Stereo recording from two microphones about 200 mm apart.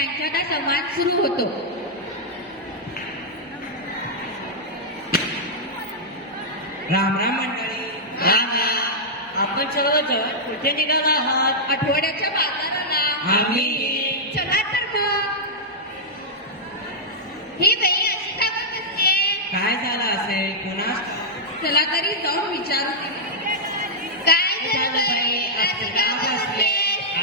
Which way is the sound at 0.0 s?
50° left (ahead or behind).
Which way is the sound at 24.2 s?
50° left (ahead or behind).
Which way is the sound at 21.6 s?
50° left (ahead or behind).